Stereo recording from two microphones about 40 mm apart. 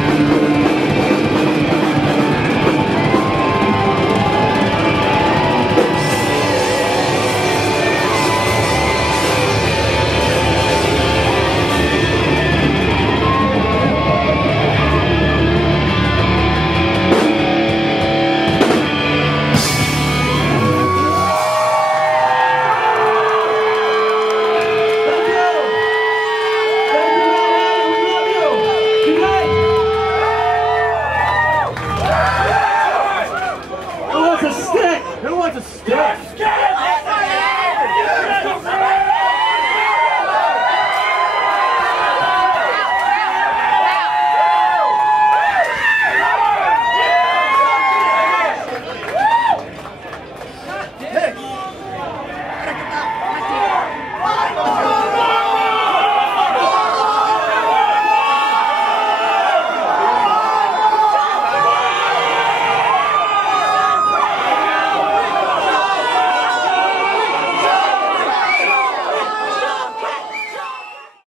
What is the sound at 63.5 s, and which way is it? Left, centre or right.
Chicken, centre.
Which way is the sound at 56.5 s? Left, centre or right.
Right.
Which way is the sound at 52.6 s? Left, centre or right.
Centre.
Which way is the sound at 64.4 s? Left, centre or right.
Centre.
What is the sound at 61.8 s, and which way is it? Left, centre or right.
Crowd, right.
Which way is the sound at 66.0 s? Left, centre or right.
Right.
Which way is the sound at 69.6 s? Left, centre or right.
Centre.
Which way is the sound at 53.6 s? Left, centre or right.
Centre.